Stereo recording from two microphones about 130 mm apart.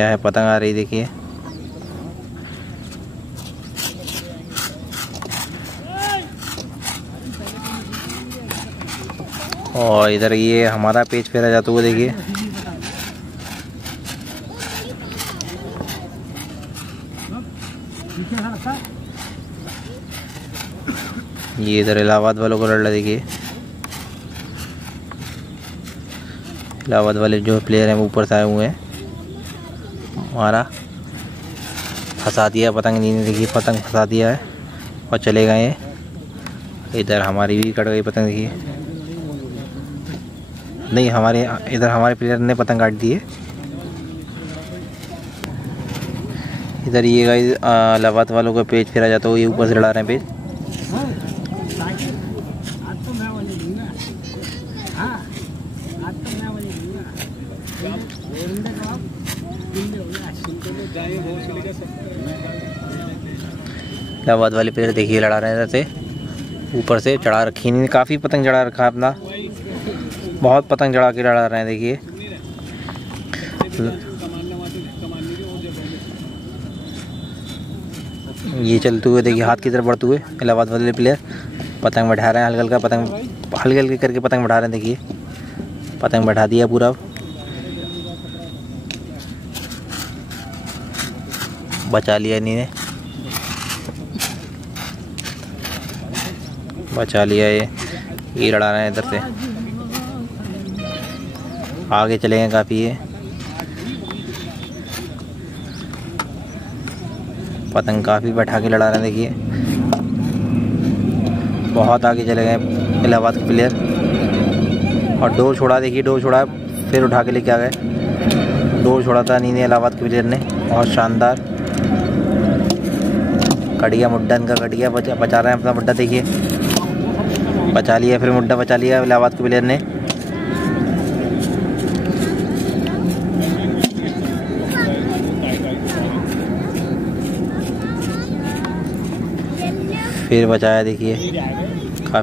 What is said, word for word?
क्या है पतंग आ रही देखिए। और इधर ये हमारा पेज फेरा जाता हुआ देखिए। ये इधर इलाहाबाद वालों को लड़ रहा देखिए। इलाहाबाद वाले जो प्लेयर हैं वो ऊपर से आए हुए हैं। हमारा फंसा दिया पतंग, नहीं देखिए पतंग फंसा दिया है और चले गए। इधर हमारी भी कट गई पतंग देखिए। नहीं हमारे इधर हमारे प्लेयर ने पतंग काट दी है। इधर ये गाइस इलाहाबाद वालों का पेज फेरा जाता है, ये ऊपर से लड़ा रहे हैं पेज। इलाहाबाद वाले प्लेयर देखिए लड़ा रहे हैं, से ऊपर से चढ़ा रखी, नहीं काफ़ी पतंग चढ़ा रखा अपना, बहुत पतंग चढ़ा के लड़ा रहे हैं देखिए। ये चलते हुए देखिए हाथ की तरफ बढ़ते हुए इलाहाबाद वाले प्लेयर पतंग बैठा रहे हैं, हल्का हल्का पतंग हल्के हल्के करके पतंग बैठा रहे हैं देखिए। पतंग बैठा दिया पूरा, बचा लिया इन्हीं ने, बचा लिया। ये ये लड़ा रहे हैं इधर से, आगे चले गए काफ़ी। ये पतंग काफ़ी बैठा के लड़ा रहे हैं देखिए, बहुत आगे चले गए इलाहाबाद के प्लेयर। और डोर छोड़ा देखिए, डोर छोड़ा फिर उठा के लेके आ गए। डोर छोड़ा था नहीं इलाहाबाद के प्लेयर ने, बहुत शानदार। कट गया मुड्डा इनका, कट गया, बचा बचा रहे हैं अपना मुड्डा देखिए, बचा लिया, फिर मुड्डा बचा लिया इलाहाबाद के प्लेयर ने। फिर बचाया देखिए।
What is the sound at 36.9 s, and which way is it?
Speech, 5° left (ahead or behind).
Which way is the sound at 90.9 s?
20° left (ahead or behind).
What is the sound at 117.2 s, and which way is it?
Speech, centre (ahead or behind).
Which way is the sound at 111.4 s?
5° right (ahead or behind).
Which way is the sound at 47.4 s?
5° left (ahead or behind).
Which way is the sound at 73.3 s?
5° left (ahead or behind).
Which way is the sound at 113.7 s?
10° right (ahead or behind).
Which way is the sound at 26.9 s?
5° left (ahead or behind).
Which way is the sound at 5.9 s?
20° left (ahead or behind).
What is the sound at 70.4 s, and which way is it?
Speech, 10° left (ahead or behind).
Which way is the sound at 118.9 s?
Centre (ahead or behind).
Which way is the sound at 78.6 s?
5° left (ahead or behind).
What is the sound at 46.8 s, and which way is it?
Speech, 5° left (ahead or behind).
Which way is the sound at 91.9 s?
5° left (ahead or behind).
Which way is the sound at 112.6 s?
10° right (ahead or behind).